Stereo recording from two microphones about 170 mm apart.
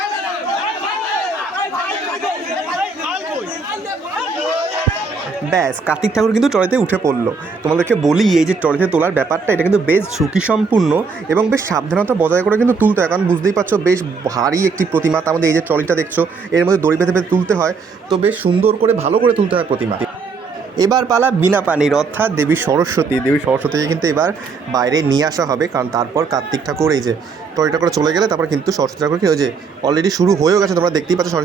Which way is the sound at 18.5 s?
35° right (ahead or behind).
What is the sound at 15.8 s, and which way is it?
A man's voice, 10° left (ahead or behind).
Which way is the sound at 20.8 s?
20° right (ahead or behind).